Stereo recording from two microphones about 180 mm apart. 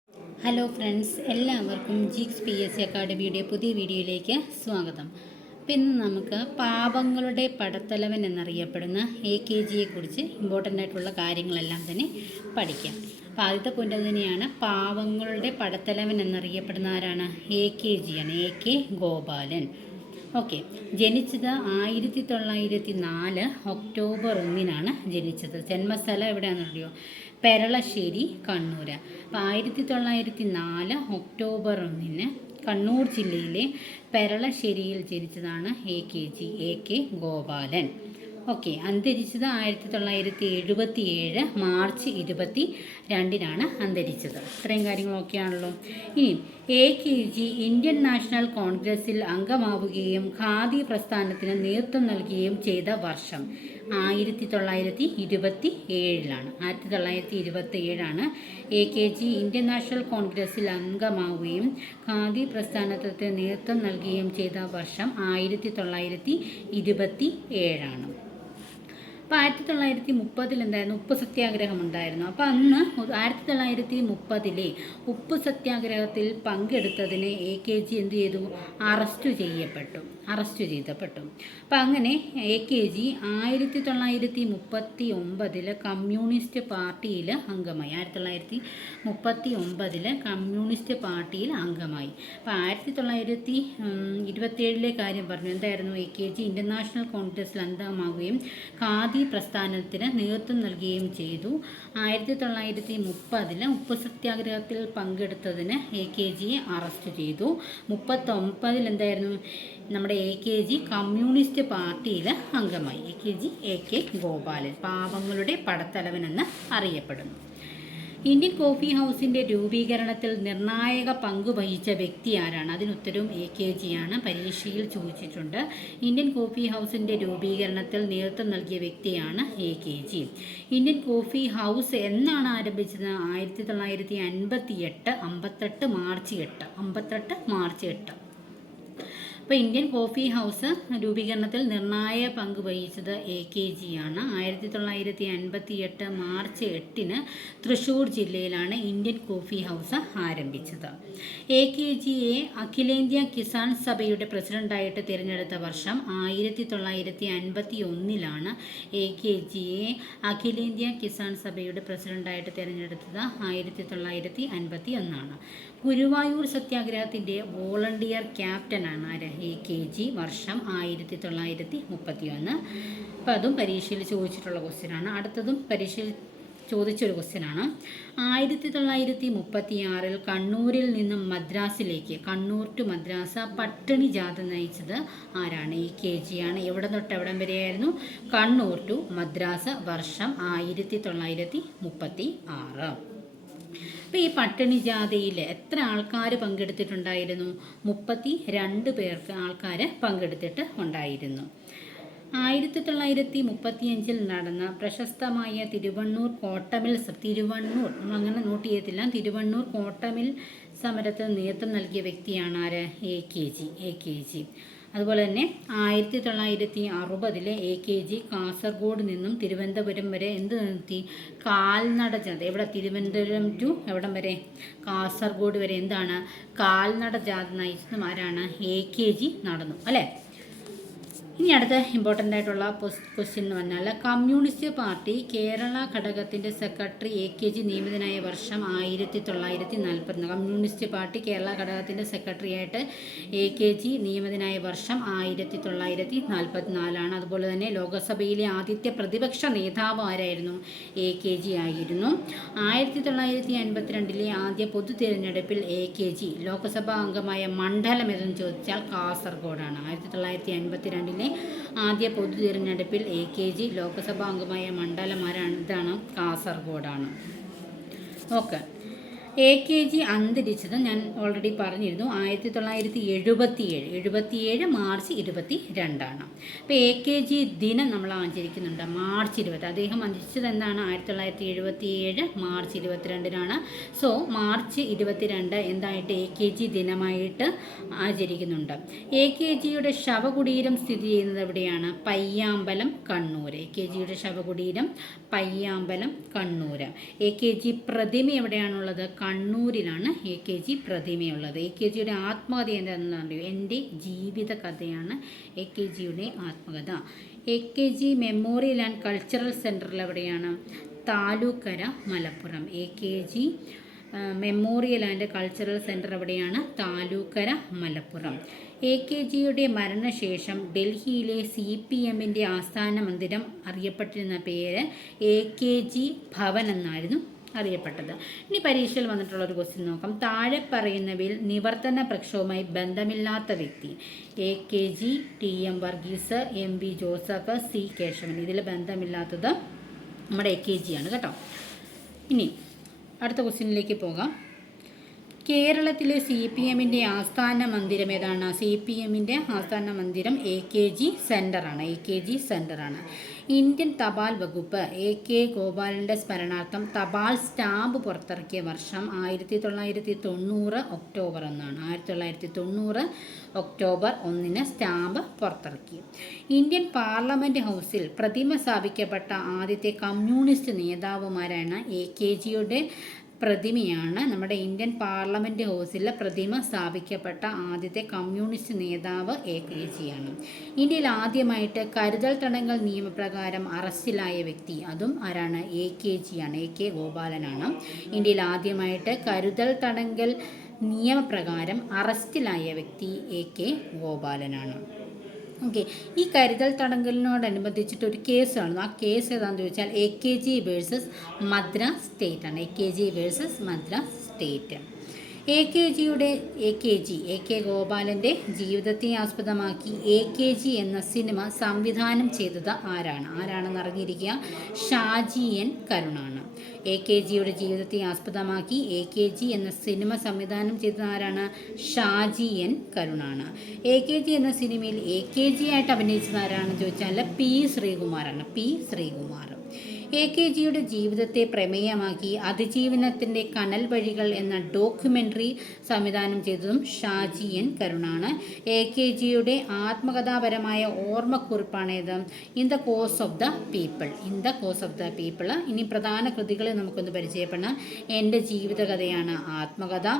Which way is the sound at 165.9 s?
5° right (ahead or behind).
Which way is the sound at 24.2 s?
5° right (ahead or behind).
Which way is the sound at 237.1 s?
Centre (ahead or behind).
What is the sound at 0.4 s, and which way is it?
A woman's voice, 5° right (ahead or behind).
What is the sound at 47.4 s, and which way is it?
A woman's voice, 5° right (ahead or behind).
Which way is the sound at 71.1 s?
5° right (ahead or behind).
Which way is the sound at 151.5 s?
5° right (ahead or behind).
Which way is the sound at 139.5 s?
5° right (ahead or behind).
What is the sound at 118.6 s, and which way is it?
A woman's voice, 10° right (ahead or behind).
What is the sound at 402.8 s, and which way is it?
A woman's voice, centre (ahead or behind).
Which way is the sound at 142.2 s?
10° right (ahead or behind).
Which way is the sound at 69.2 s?
10° right (ahead or behind).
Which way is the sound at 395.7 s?
5° right (ahead or behind).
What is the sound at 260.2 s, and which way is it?
A woman's voice, 5° right (ahead or behind).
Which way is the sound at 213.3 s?
10° right (ahead or behind).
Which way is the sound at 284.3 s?
5° right (ahead or behind).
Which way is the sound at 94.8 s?
5° right (ahead or behind).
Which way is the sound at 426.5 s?
5° right (ahead or behind).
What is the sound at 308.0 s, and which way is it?
A woman's voice, centre (ahead or behind).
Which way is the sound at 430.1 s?
5° right (ahead or behind).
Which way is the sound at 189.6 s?
5° right (ahead or behind).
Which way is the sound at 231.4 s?
Centre (ahead or behind).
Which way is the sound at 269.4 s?
5° right (ahead or behind).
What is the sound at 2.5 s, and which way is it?
A woman's voice, 10° right (ahead or behind).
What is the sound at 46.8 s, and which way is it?
A woman's voice, 5° right (ahead or behind).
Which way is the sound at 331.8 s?
10° right (ahead or behind).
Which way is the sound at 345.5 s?
5° right (ahead or behind).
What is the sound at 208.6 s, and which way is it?
A woman's voice, 5° right (ahead or behind).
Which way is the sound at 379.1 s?
5° right (ahead or behind).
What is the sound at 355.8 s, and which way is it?
A woman's voice, 5° right (ahead or behind).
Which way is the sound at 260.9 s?
5° right (ahead or behind).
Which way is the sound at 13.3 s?
10° right (ahead or behind).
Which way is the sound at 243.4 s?
5° right (ahead or behind).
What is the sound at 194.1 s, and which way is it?
A woman's voice, 5° right (ahead or behind).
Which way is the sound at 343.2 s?
5° right (ahead or behind).